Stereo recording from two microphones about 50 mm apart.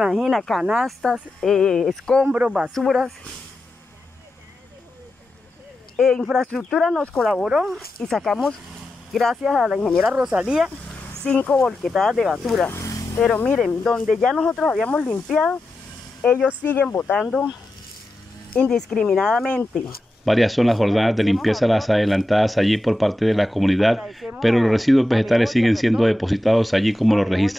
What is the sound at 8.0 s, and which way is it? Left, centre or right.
Speech, centre.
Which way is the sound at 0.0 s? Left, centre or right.
Centre.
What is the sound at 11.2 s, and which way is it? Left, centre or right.
Speech, left.